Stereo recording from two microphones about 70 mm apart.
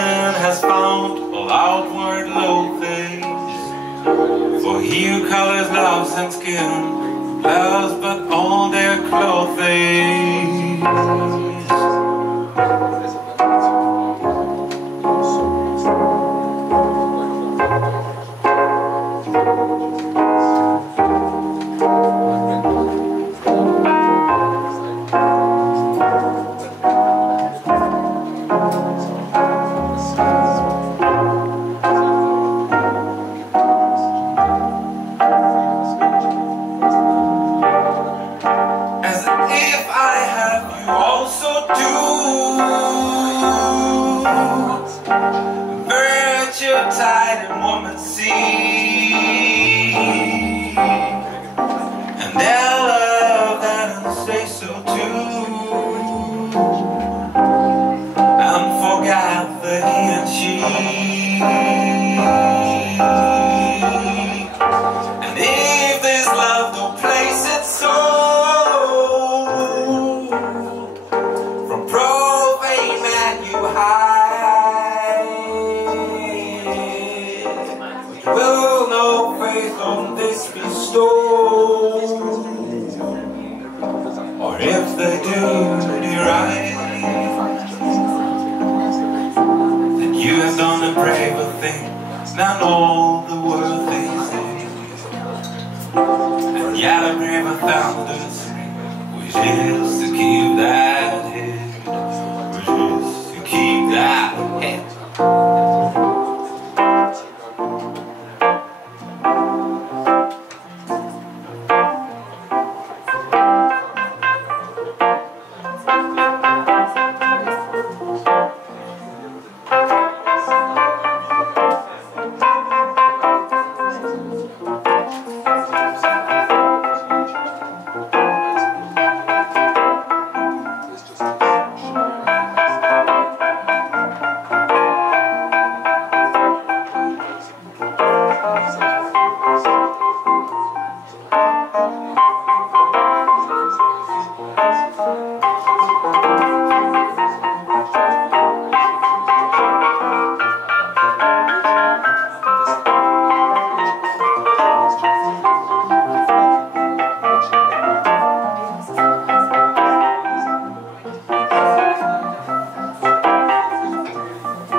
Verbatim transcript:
Man has found all outward low things, for he who colors loves and skin loves but all their clothing. Tide and woman see, and they'll love that and say so too, and forget the he and she. And if this love don't place its soul from profane man you hide, will no faith on this bestow? Or if they do deride that you have done a braver thing than all the world they say, and yet a braver thunders, which is to keep that head, which is to keep that head.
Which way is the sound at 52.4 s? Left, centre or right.
Centre.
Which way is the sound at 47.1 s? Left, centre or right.
Centre.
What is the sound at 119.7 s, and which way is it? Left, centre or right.
Music, left.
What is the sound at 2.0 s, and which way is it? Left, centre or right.
Music, centre.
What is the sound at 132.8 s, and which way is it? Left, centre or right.
Organ, left.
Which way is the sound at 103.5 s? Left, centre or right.
Centre.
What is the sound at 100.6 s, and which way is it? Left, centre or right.
Music, centre.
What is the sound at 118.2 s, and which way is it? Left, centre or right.
Music, centre.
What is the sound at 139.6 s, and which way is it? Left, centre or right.
Music, left.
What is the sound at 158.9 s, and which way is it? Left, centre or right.
Organ, centre.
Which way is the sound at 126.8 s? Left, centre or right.
Left.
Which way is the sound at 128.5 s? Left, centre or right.
Left.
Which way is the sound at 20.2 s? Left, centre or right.
Centre.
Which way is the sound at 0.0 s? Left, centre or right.
Centre.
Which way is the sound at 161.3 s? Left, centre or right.
Centre.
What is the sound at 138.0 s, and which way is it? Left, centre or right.
Organ, left.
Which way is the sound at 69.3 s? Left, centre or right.
Left.